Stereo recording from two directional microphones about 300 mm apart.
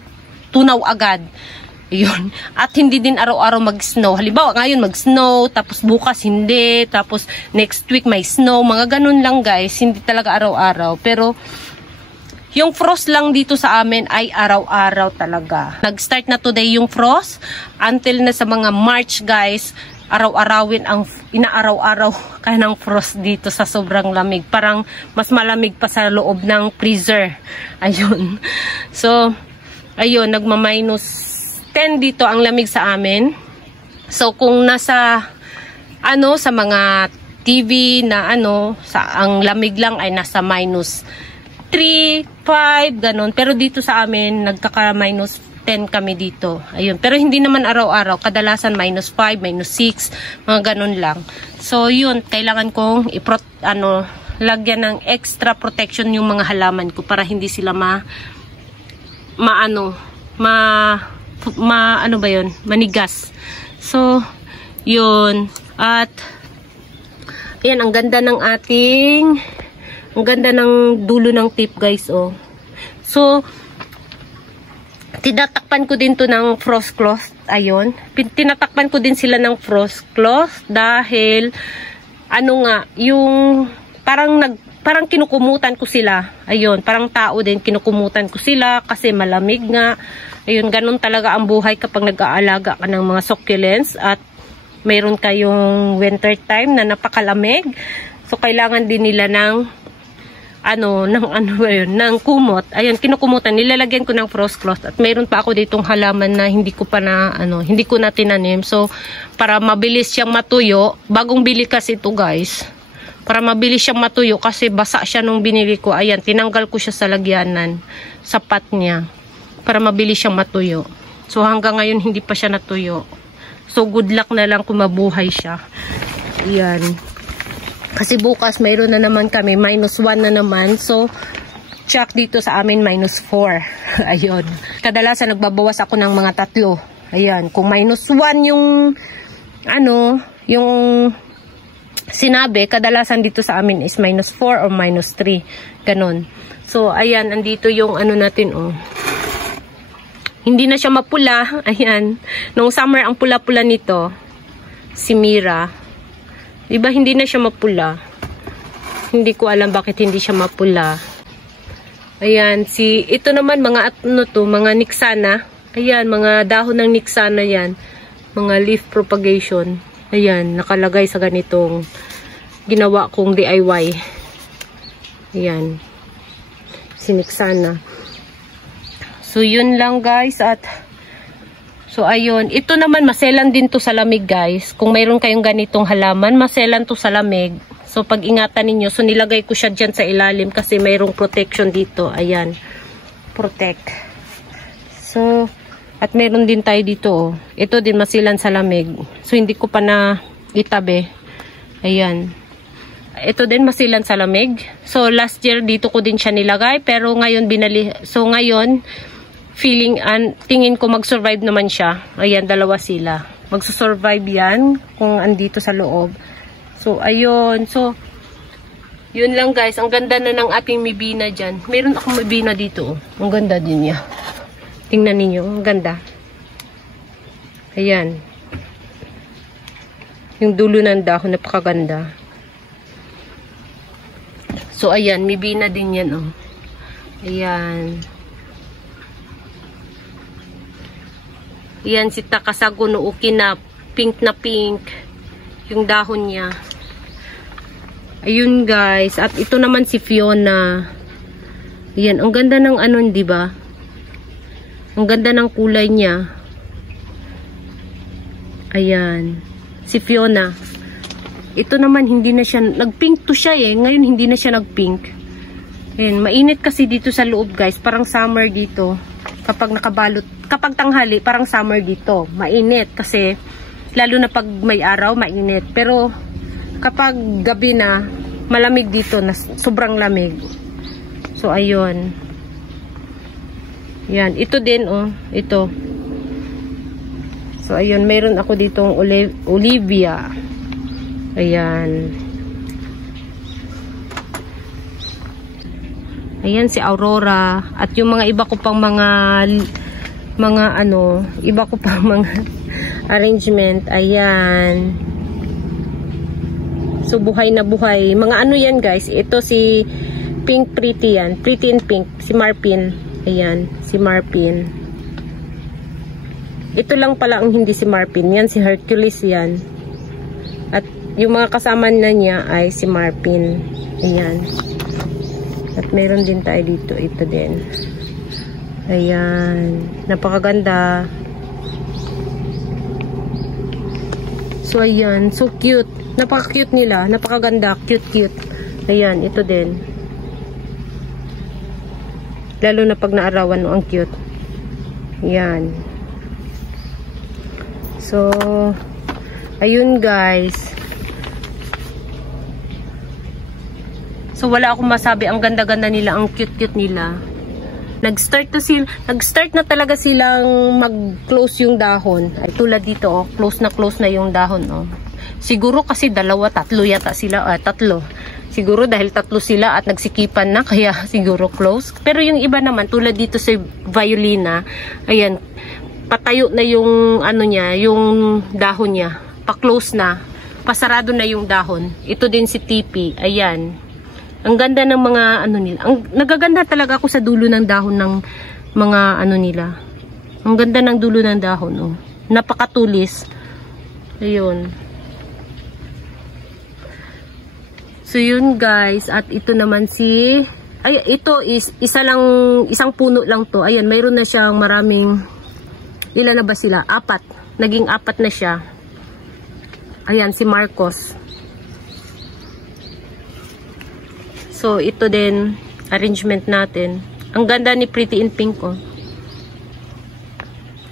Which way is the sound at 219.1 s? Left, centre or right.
Centre.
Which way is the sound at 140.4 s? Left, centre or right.
Centre.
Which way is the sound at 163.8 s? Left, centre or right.
Centre.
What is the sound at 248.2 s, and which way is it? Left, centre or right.
Speech, centre.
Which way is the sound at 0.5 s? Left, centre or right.
Centre.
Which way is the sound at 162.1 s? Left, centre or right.
Centre.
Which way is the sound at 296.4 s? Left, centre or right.
Centre.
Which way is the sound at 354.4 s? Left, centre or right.
Centre.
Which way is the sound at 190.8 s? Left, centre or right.
Centre.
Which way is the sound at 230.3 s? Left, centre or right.
Centre.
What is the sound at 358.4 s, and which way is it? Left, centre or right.
Speech, centre.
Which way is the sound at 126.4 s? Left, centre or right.
Right.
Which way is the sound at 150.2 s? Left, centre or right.
Centre.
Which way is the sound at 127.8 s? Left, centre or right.
Centre.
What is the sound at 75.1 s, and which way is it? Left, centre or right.
Speech, centre.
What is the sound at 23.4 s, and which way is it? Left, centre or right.
A woman's voice, centre.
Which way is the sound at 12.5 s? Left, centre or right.
Centre.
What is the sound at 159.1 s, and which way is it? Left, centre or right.
Speech, centre.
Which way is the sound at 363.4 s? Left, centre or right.
Centre.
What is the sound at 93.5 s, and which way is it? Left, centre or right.
Speech, centre.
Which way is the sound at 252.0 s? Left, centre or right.
Centre.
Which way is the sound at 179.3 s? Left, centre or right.
Centre.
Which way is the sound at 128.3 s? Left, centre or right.
Centre.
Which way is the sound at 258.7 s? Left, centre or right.
Centre.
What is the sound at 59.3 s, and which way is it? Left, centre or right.
Speech, centre.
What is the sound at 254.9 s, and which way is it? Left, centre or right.
Speech, centre.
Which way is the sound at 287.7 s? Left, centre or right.
Centre.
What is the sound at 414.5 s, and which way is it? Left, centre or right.
Speech, centre.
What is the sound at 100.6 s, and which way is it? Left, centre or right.
Speech, centre.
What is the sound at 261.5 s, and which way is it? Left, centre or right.
Speech, centre.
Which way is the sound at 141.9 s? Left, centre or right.
Centre.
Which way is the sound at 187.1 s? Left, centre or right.
Centre.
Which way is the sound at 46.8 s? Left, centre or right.
Centre.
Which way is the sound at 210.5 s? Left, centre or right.
Centre.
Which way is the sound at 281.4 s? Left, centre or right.
Centre.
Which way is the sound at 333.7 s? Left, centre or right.
Left.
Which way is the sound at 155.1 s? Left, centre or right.
Centre.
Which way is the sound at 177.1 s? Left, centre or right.
Centre.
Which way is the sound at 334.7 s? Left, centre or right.
Centre.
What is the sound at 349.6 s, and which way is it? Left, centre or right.
Speech, centre.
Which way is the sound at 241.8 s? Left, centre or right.
Centre.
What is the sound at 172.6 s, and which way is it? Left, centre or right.
A woman's voice, centre.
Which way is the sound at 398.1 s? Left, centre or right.
Centre.